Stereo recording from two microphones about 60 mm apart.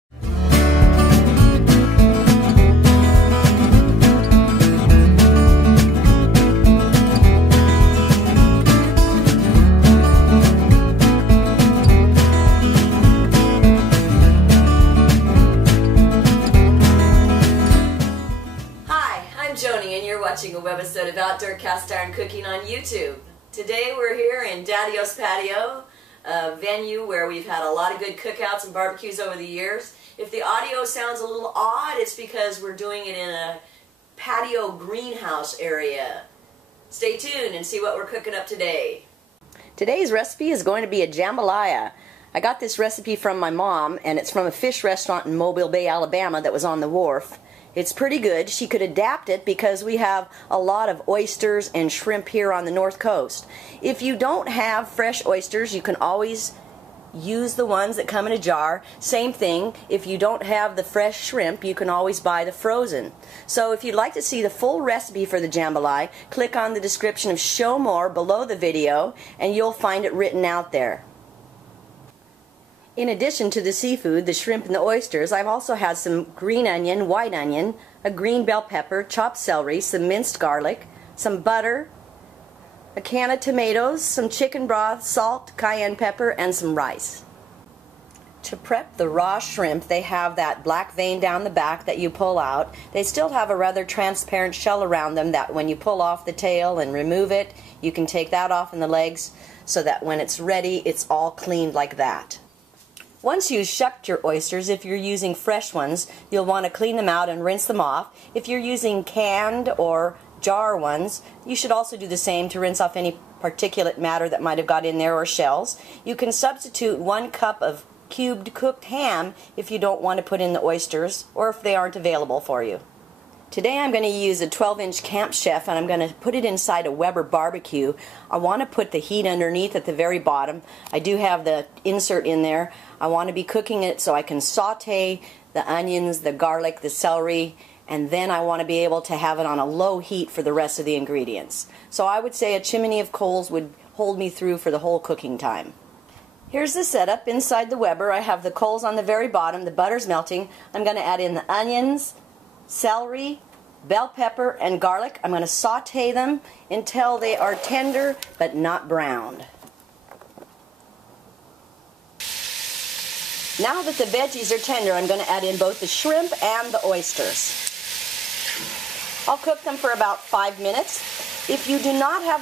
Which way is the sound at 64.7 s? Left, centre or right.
Centre.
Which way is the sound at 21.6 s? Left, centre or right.
Centre.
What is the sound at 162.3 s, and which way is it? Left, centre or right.
Frying, centre.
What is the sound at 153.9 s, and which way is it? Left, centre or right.
Speech, centre.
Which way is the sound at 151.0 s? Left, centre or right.
Right.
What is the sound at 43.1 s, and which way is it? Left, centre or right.
A woman's voice, centre.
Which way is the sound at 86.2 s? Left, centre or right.
Centre.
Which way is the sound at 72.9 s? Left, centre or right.
Centre.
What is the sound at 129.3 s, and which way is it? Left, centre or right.
A woman's voice, centre.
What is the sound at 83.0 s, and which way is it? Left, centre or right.
Speech, centre.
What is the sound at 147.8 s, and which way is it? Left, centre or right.
Speech, centre.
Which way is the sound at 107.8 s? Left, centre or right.
Centre.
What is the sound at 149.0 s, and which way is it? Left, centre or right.
Speech, centre.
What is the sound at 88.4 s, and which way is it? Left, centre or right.
A woman's voice, centre.